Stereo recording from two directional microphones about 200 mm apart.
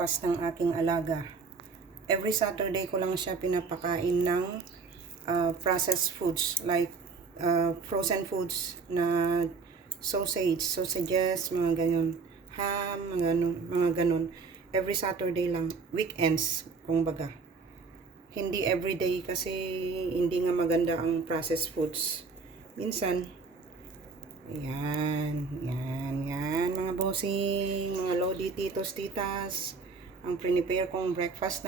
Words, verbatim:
ng aking alaga. Every Saturday ko lang siya pinapakain ng uh, processed foods like uh, frozen foods na sausage, sausages, mga ganyan, ham, mga ganun, mga ganun. Every Saturday lang, weekends, kung baga. Hindi everyday kasi hindi nga maganda ang processed foods. Minsan, yan, yan, yan, mga bossing, mga lodi, titos, titas, ang prepare kong breakfast na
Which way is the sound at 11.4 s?
20° right (ahead or behind).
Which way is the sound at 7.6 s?
20° right (ahead or behind).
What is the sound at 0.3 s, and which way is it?
A woman's voice, 20° right (ahead or behind).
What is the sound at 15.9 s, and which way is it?
Mantra, 25° right (ahead or behind).